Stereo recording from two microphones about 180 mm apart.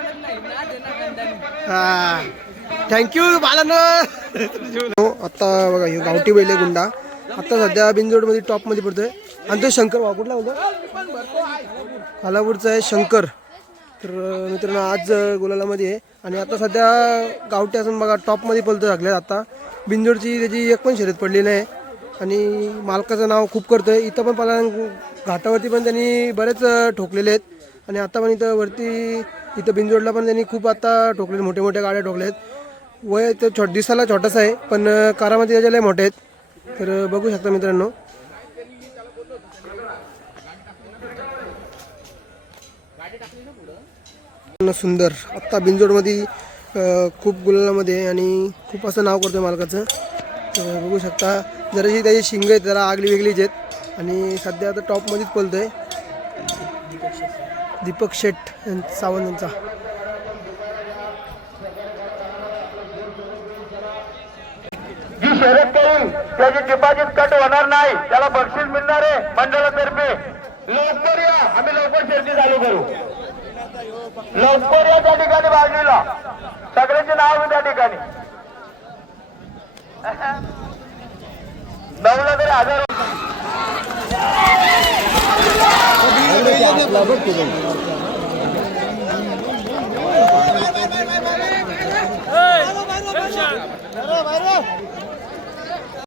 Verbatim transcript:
हा थँक्यू बालांनो. आता बघा हे गावठी बैल गुंडा आता सध्या बिनजोड मध्ये टॉप मध्ये पडतोय. आणि तो शंकर भाऊ कुठला बोलतो खालापूरचा आहे शंकर. तर मित्रांनो आज गुलालामध्ये आहे आणि आता सध्या गावठी असून बघा टॉप मध्ये पळतो लागल्यात. आता बिनजोडची त्याची एक पण शर्यत पडली नाही आणि मालकाचं नाव खूप करतोय. इथं पण पहिला घाटावरती पण त्यांनी बरेच ठोकलेले आहेत आणि आता पण इथं वरती इथं बिनजोडला पण त्यांनी खूप आता ठोकलेले मोठ्या मोठ्या गाड्या ठोकल्या आहेत. वय तो छोट दिसायला छोटासा आहे पण कारामध्ये त्याच्या लय मोठे आहेत. तर बघू शकता मित्रांनो सुंदर आत्ता बिनजोडमध्ये खूप गुलालामध्ये आणि खूप असं नाव करतोय मालकाचं. तर बघू शकता जराशी त्याची शिंग आहेत जरा आगली वेगळीच आहेत आणि सध्या आता टॉपमध्येच पळतोय दीपक शेठ सावंत यांचा. जी शर्यत करून त्याची डिपॉझिट कट होणार नाही त्याला बक्षीस मिळणार आहे मंडळातर्फे. लवकर या आम्ही लवकर शर्यती चालू करू. लवकर या त्या ठिकाणी बाजूला सगळ्यांचे नाव त्या ठिकाणी नवला तरी हजार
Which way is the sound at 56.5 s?
30° left (ahead or behind).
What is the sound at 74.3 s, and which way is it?
A man's voice, 40° right (ahead or behind).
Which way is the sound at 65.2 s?
65° right (ahead or behind).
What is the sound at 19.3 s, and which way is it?
Speech, 10° left (ahead or behind).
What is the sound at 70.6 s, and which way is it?
A man's voice, 40° right (ahead or behind).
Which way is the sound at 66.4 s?
5° right (ahead or behind).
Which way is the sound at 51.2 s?
Centre (ahead or behind).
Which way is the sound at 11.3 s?
55° right (ahead or behind).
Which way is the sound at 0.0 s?
85° left.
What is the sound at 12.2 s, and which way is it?
A man's voice, 15° right (ahead or behind).